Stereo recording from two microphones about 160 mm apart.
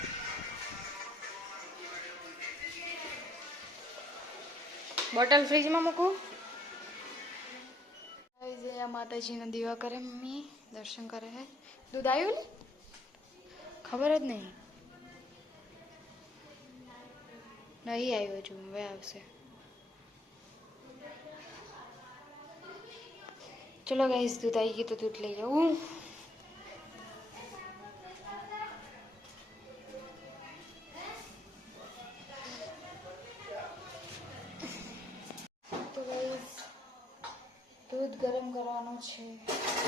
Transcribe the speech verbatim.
Bottle ફ્રીજમાં મૂકું. જે માતાજીના દીવા કરે મમ્મી, દર્શન કરે હે. દૂધ આવ્યું ને ખબર જ નહીં નહીં આવ્યો છું. હવે આવશે. ચલો ગાઈસ, દૂધ આવી ગયું તો દૂધ લઈ જાઉં. તો ગાઈસ દૂધ ગરમ કરવાનું છે.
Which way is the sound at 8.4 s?
20° left (ahead or behind).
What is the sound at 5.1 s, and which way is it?
Speech, 25° right (ahead or behind).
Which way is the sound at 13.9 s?
5° right (ahead or behind).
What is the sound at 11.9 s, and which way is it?
A woman's voice, 20° left (ahead or behind).